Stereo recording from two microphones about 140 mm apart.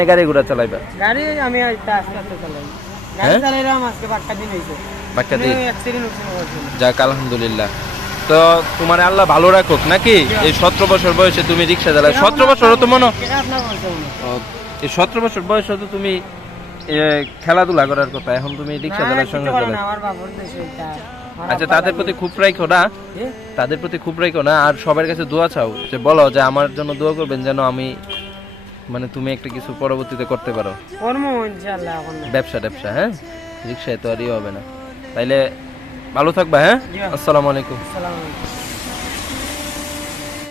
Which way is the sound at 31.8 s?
Centre (ahead or behind).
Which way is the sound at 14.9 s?
15° right (ahead or behind).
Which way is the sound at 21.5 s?
5° right (ahead or behind).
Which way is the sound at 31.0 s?
20° right (ahead or behind).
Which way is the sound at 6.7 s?
5° left (ahead or behind).